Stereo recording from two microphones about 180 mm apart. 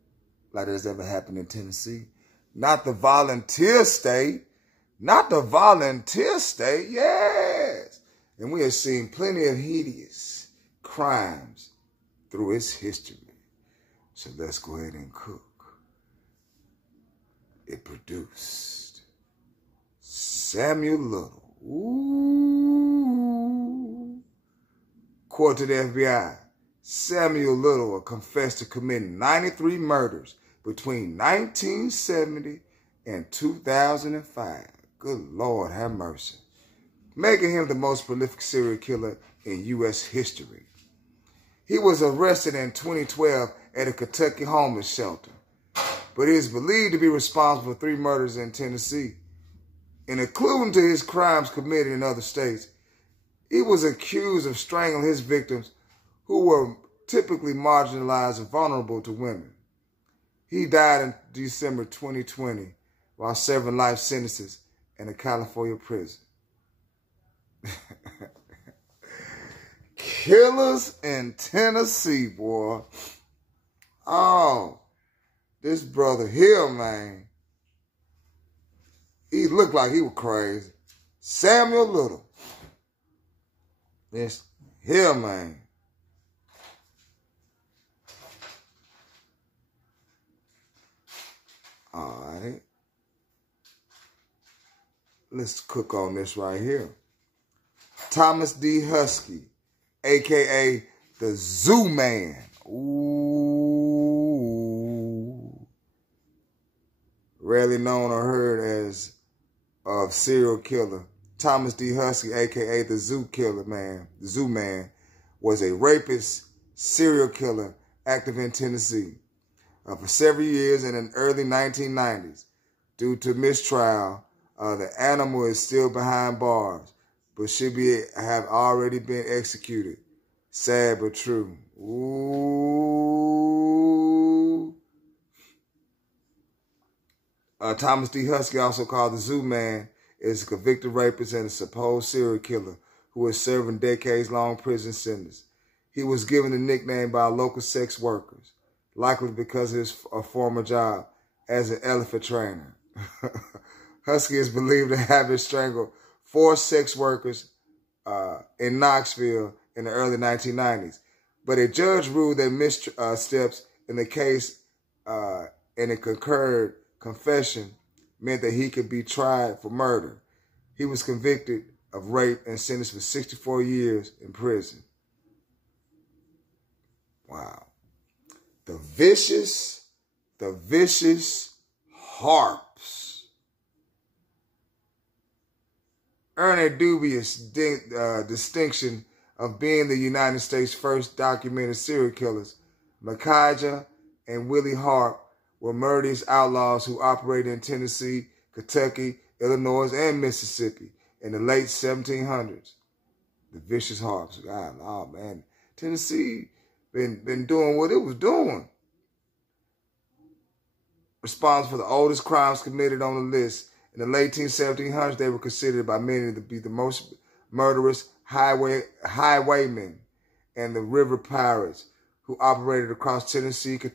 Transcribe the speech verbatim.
like that's ever happened in Tennessee. Not the volunteer state. Not the volunteer state, yes. And we have seen plenty of hideous crimes through its history. So let's go ahead and cook. It produced Samuel Little. Ooh. According to the F B I, Samuel Little confessed to committing ninety-three murders between nineteen seventy and two thousand five. Good Lord, have mercy. Making him the most prolific serial killer in U S history. He was arrested in twenty twelve at a Kentucky homeless shelter, but he is believed to be responsible for three murders in Tennessee. And including to his crimes committed in other states, he was accused of strangling his victims, who were typically marginalized and vulnerable to women. He died in December twenty twenty while serving life sentences in a California prison. Killers in Tennessee, boy. Oh, this brother here, man. He looked like he was crazy. Samuel Little. This here, man. All right. Let's cook on this right here. Thomas D. Husky, a k a the Zoo Man. Ooh. Rarely known or heard as a serial killer, Thomas D. Husky, a k a the Zoo Killer Man, the Zoo Man, was a rapist, serial killer active in Tennessee uh, for several years in the early nineteen nineties. Due to mistrial, uh, the animal is still behind bars, but should be have already been executed. Sad but true. Ooh. Uh, Thomas D. Husky, also called the Zoo Man, is a convicted rapist and a supposed serial killer who is serving decades-long prison sentence. He was given the nickname by local sex workers, likely because of his a former job as an elephant trainer. Husky is believed to have strangled four sex workers uh, in Knoxville in the early nineteen nineties. But a judge ruled that missteps in the case uh, and a concurred confession meant that he could be tried for murder. He was convicted of rape and sentenced for sixty-four years in prison. Wow. The vicious, the vicious harps. Earn a dubious di uh, distinction of being the United States' first documented serial killers. Micajah and Willie Harp were murderous outlaws who operated in Tennessee, Kentucky, Illinois, and Mississippi in the late seventeen hundreds. The vicious Harps. God, oh man, Tennessee been, been doing what it was doing. Responsible for the oldest crimes committed on the list. In the late seventeen hundreds, they were considered by many to be the most murderous highway highwaymen and the river pirates who operated across Tennessee,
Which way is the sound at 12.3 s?
15° right (ahead or behind).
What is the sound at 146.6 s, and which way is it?
Speech, 5° right (ahead or behind).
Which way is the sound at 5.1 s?
Centre (ahead or behind).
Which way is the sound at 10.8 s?
15° right (ahead or behind).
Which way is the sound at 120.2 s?
15° right (ahead or behind).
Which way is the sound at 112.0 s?
15° right (ahead or behind).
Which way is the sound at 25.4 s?
Centre (ahead or behind).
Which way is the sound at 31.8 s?
Centre (ahead or behind).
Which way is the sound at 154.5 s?
5° right (ahead or behind).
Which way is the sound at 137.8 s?
10° right (ahead or behind).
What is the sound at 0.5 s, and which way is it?
Speech, 10° right (ahead or behind).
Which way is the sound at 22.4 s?
15° right (ahead or behind).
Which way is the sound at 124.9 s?
15° right (ahead or behind).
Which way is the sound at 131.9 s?
10° right (ahead or behind).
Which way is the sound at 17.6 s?
10° right (ahead or behind).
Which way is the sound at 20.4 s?
Centre (ahead or behind).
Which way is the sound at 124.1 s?
20° right (ahead or behind).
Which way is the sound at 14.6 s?
Centre (ahead or behind).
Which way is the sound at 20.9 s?
15° right (ahead or behind).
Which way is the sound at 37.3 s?
Centre (ahead or behind).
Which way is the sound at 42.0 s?
5° right (ahead or behind).